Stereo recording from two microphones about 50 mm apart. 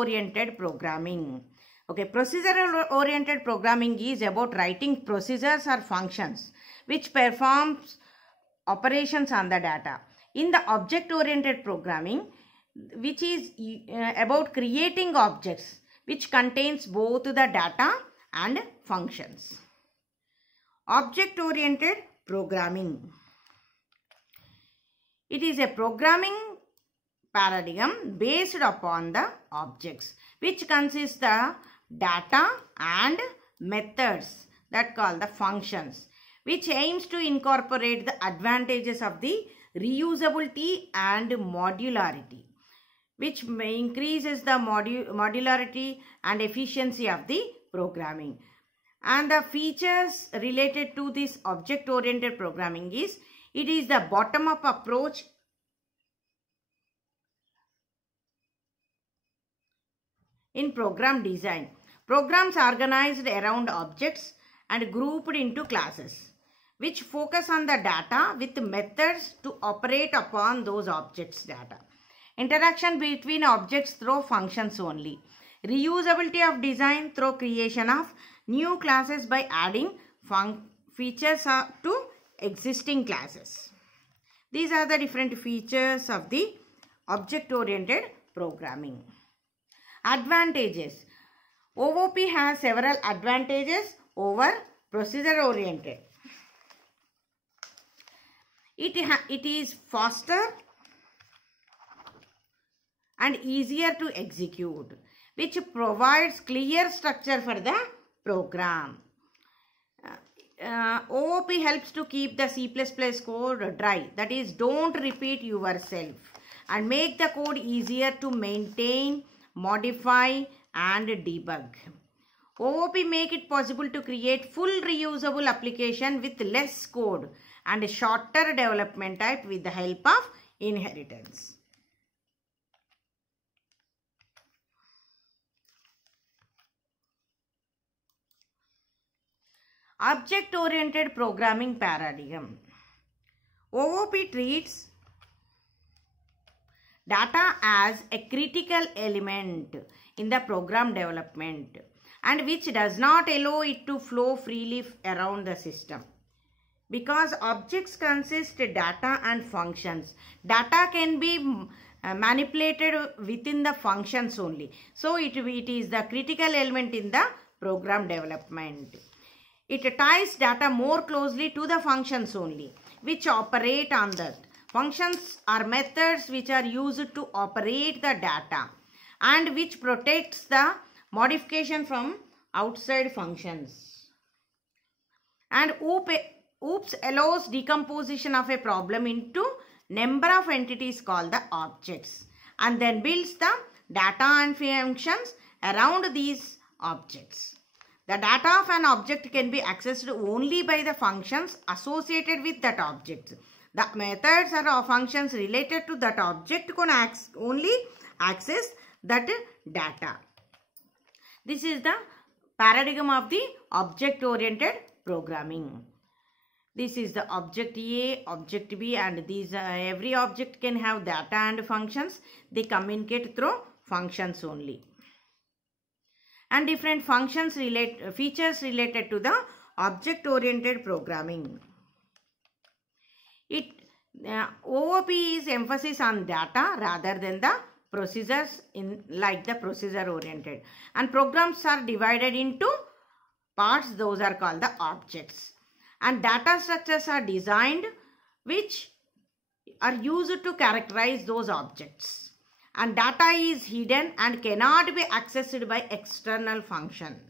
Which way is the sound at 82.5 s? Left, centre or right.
Left.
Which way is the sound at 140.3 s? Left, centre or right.
Left.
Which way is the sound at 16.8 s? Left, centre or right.
Centre.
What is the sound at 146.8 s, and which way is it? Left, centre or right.
A woman's voice, left.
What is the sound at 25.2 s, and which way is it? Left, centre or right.
A woman's voice, left.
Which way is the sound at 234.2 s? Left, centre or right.
Left.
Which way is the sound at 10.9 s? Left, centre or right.
Centre.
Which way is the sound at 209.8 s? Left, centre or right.
Left.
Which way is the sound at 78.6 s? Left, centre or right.
Left.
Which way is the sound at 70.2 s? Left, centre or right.
Left.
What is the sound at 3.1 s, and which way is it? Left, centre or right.
A woman's voice, centre.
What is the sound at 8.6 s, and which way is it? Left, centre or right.
Speech, left.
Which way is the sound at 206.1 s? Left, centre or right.
Left.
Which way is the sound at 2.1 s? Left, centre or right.
Left.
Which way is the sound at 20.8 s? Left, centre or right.
Left.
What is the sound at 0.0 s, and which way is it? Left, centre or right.
Speech, left.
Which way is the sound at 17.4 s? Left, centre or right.
Left.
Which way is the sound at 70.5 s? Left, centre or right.
Left.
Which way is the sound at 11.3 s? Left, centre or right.
Left.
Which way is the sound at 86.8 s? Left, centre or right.
Left.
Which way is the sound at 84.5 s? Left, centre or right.
Left.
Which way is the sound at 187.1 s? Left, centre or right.
Left.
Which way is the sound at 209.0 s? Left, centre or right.
Left.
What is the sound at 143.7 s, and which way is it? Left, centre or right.
A woman's voice, left.